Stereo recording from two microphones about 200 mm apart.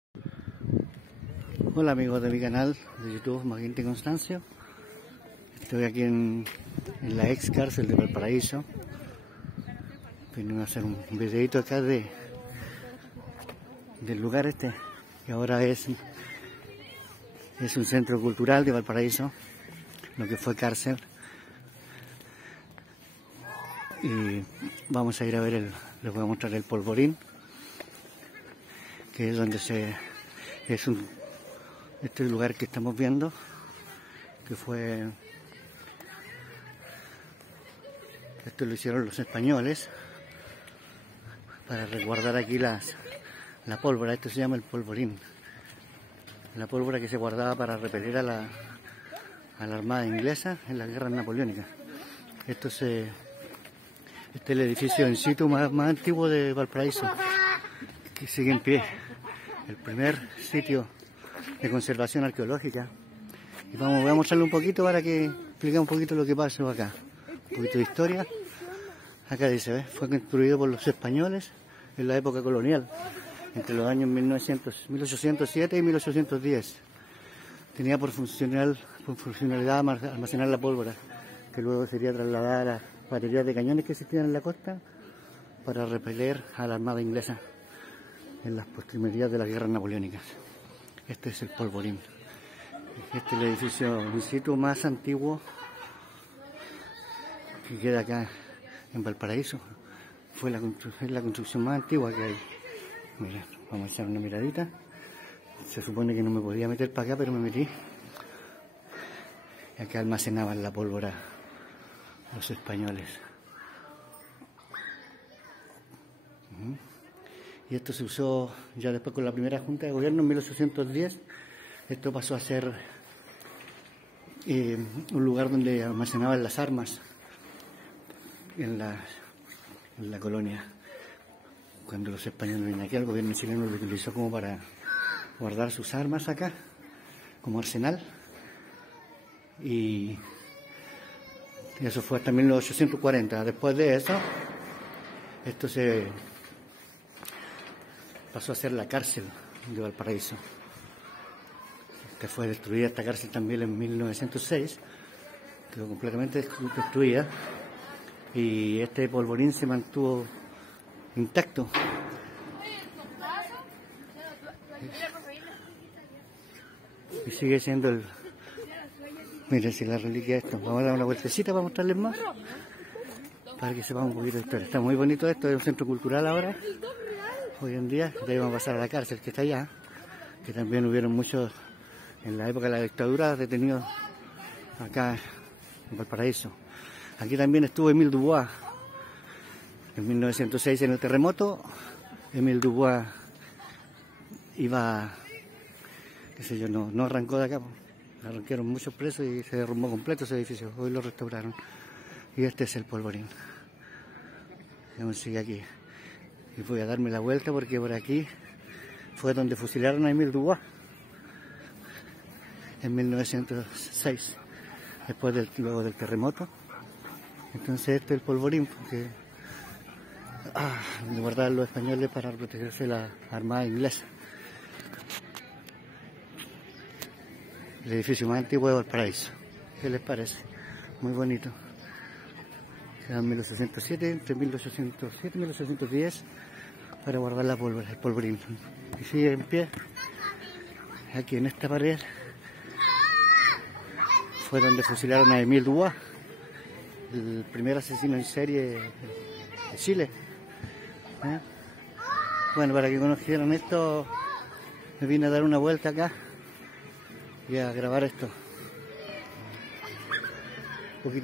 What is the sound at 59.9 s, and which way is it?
Speech, centre (ahead or behind).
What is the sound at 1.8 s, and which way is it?
Speech, 10° right (ahead or behind).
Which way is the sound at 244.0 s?
75° right (ahead or behind).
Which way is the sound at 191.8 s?
Centre (ahead or behind).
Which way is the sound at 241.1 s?
5° left (ahead or behind).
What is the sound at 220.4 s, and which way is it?
Speech, centre (ahead or behind).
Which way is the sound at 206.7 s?
Centre (ahead or behind).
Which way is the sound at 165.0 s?
Centre (ahead or behind).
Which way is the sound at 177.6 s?
5° left (ahead or behind).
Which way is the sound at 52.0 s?
Centre (ahead or behind).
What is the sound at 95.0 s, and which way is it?
Speech, 10° right (ahead or behind).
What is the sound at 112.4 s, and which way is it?
Speech, centre (ahead or behind).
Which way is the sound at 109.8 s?
5° right (ahead or behind).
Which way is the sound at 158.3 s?
Centre (ahead or behind).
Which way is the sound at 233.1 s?
10° right (ahead or behind).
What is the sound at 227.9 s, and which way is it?
Speech, 5° right (ahead or behind).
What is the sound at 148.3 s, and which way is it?
A man's voice, centre (ahead or behind).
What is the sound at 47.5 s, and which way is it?
Speech, 10° right (ahead or behind).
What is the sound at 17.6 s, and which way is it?
Speech, 5° right (ahead or behind).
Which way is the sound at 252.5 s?
Centre (ahead or behind).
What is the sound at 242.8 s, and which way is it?
Baby cry, 75° right (ahead or behind).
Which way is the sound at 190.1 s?
Centre (ahead or behind).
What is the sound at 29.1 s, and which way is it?
Speech, centre (ahead or behind).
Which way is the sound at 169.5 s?
Centre (ahead or behind).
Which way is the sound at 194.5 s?
Centre (ahead or behind).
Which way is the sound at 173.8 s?
10° right (ahead or behind).